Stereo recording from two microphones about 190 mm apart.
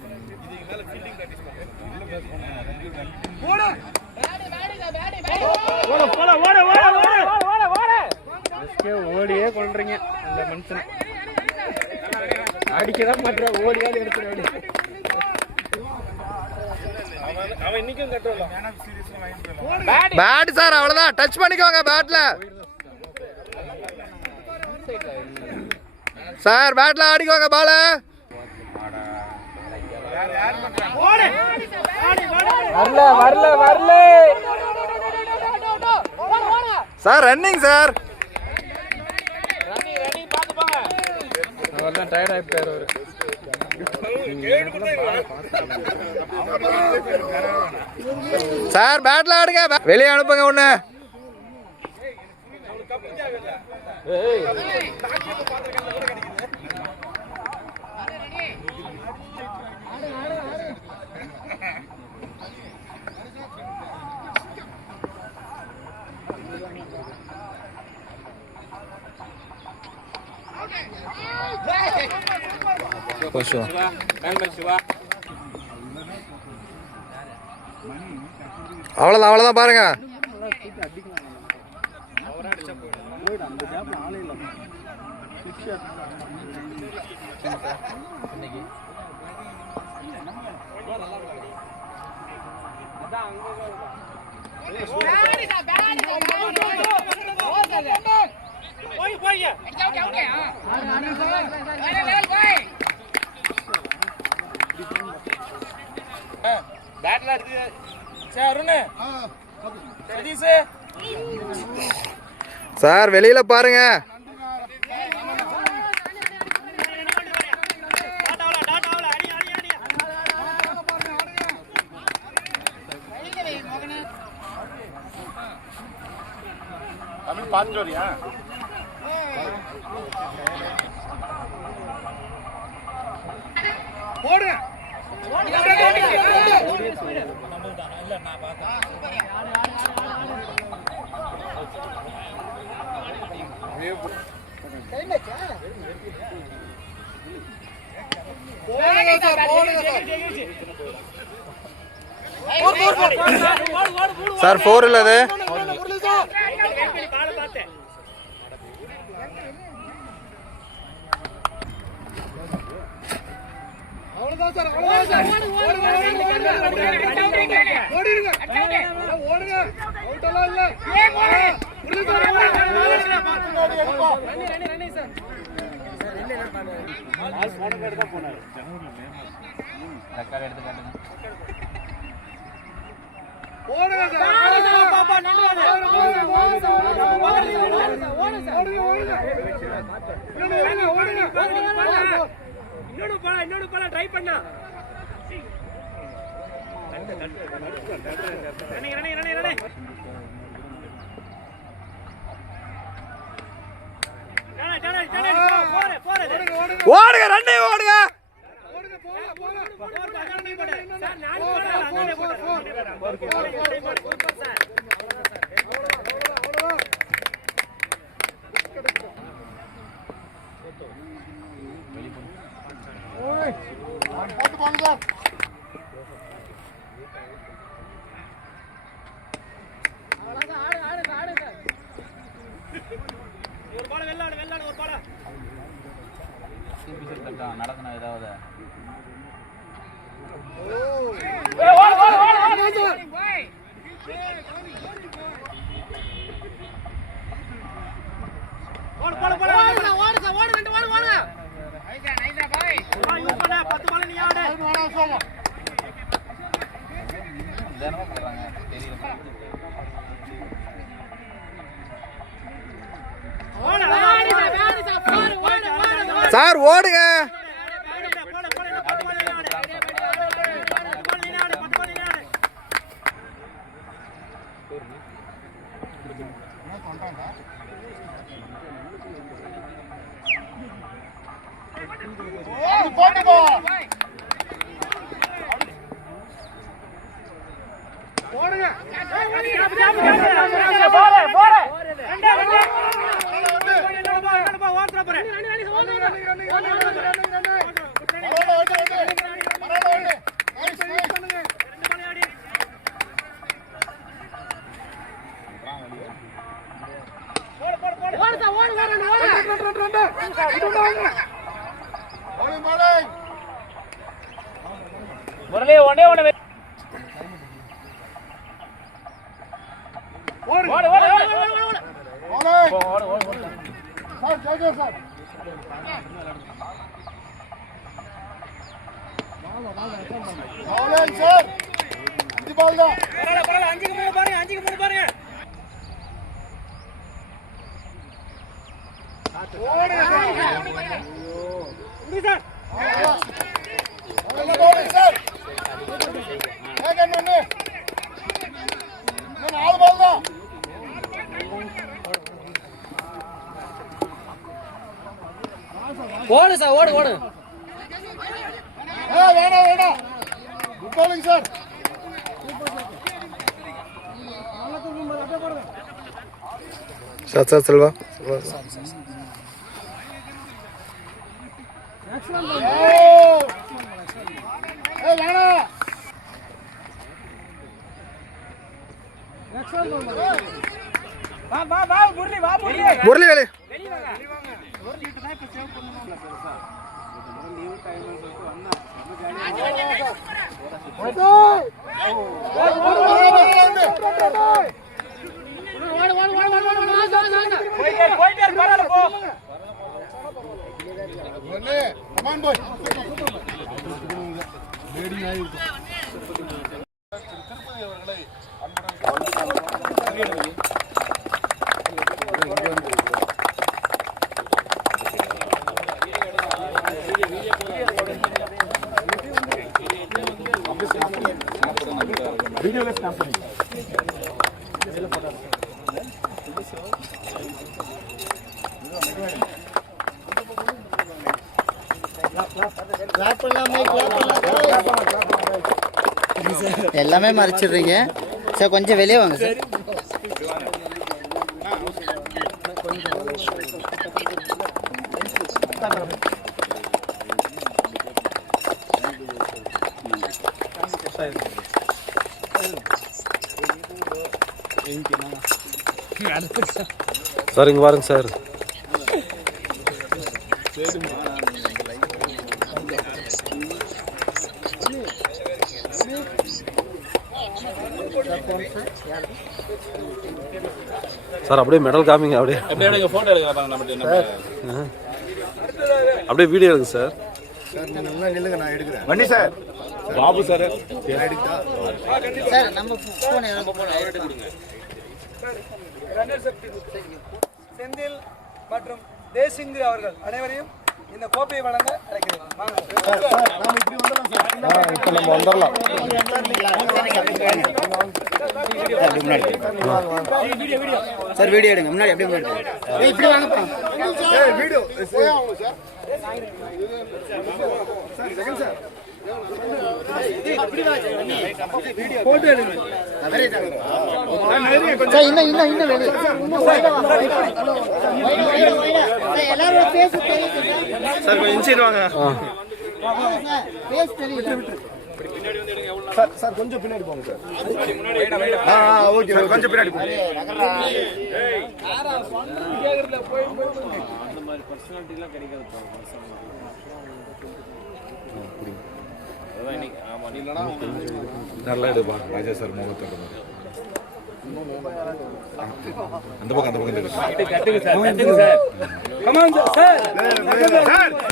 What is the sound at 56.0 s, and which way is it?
Run, 55° right (ahead or behind).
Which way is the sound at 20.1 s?
Centre (ahead or behind).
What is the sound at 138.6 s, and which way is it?
Chop, 50° left (ahead or behind).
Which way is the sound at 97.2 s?
45° left (ahead or behind).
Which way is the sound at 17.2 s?
55° right (ahead or behind).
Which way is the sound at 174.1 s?
65° left (ahead or behind).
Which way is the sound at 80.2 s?
60° left (ahead or behind).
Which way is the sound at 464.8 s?
65° left (ahead or behind).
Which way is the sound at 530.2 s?
15° right (ahead or behind).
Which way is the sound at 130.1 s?
40° left (ahead or behind).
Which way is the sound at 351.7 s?
60° left (ahead or behind).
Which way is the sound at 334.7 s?
55° left (ahead or behind).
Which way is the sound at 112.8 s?
10° left (ahead or behind).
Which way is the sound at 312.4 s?
65° right (ahead or behind).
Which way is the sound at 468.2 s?
60° left (ahead or behind).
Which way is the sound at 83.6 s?
60° left (ahead or behind).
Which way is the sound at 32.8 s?
25° left (ahead or behind).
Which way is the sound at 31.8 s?
45° left (ahead or behind).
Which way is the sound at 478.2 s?
65° left (ahead or behind).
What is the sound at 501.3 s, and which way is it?
A man's voice, 65° left (ahead or behind).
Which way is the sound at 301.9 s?
75° left (ahead or behind).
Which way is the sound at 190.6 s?
65° left (ahead or behind).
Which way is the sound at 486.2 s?
50° left (ahead or behind).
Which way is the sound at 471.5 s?
5° right (ahead or behind).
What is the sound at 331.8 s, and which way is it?
Music, 45° right (ahead or behind).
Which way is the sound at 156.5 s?
45° left (ahead or behind).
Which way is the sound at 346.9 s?
45° right (ahead or behind).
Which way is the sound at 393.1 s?
70° right (ahead or behind).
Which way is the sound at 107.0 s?
50° right (ahead or behind).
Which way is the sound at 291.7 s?
55° left (ahead or behind).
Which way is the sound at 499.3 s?
50° left (ahead or behind).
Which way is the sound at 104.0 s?
45° left (ahead or behind).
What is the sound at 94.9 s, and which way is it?
Speech, 60° left (ahead or behind).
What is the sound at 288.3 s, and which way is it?
Speech, 70° left (ahead or behind).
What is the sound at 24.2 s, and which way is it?
Run, 60° left (ahead or behind).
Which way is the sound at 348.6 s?
65° left (ahead or behind).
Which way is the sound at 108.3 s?
45° left (ahead or behind).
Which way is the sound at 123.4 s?
40° left (ahead or behind).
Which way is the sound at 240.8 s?
65° left (ahead or behind).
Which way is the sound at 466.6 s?
55° left (ahead or behind).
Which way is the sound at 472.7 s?
30° right (ahead or behind).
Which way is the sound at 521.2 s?
65° right (ahead or behind).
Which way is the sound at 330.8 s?
45° right (ahead or behind).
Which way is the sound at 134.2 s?
65° left (ahead or behind).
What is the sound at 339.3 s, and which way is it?
Speech, 55° left (ahead or behind).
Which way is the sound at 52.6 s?
60° right (ahead or behind).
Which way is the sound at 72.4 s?
60° right (ahead or behind).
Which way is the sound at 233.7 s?
65° left (ahead or behind).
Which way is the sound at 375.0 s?
50° right (ahead or behind).